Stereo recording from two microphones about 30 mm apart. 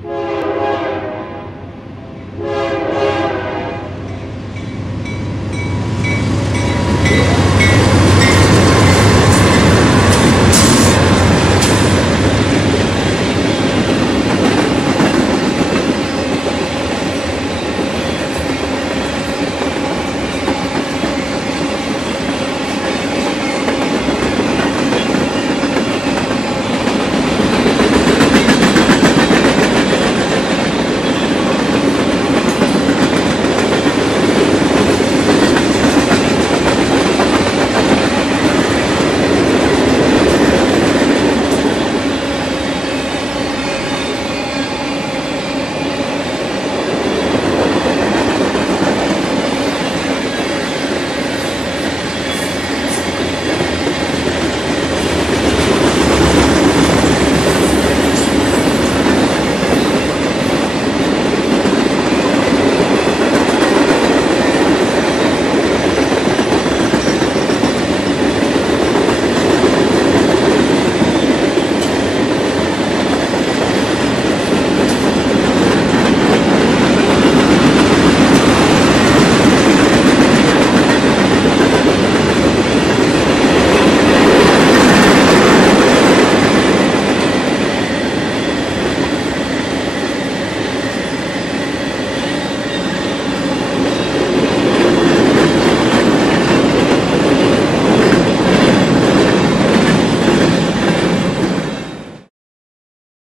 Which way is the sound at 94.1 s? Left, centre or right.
Centre.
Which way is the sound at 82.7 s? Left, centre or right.
Right.